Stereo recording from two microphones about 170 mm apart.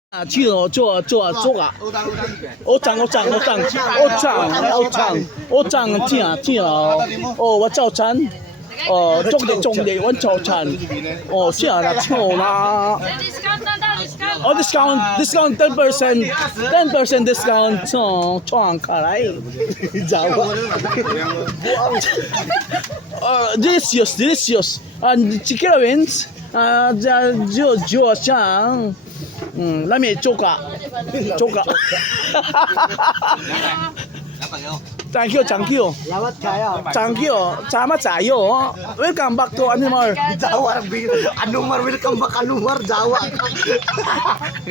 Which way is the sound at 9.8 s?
35° left (ahead or behind).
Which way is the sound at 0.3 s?
65° left (ahead or behind).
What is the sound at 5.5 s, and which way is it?
Speech, 40° left (ahead or behind).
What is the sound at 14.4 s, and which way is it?
Speech, 30° left (ahead or behind).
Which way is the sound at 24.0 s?
35° left (ahead or behind).